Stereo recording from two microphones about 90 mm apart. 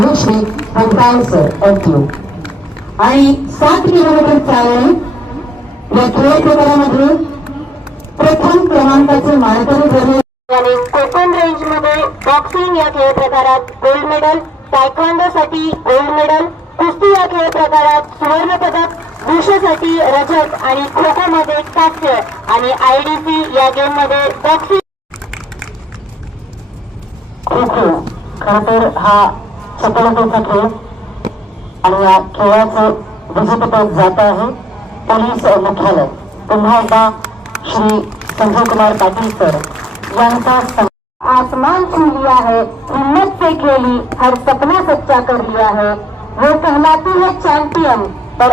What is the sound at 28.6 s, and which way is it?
Speech, 65° left (ahead or behind).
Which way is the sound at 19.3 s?
25° left (ahead or behind).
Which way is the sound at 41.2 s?
20° left (ahead or behind).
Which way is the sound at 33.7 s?
45° left (ahead or behind).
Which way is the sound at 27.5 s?
50° left (ahead or behind).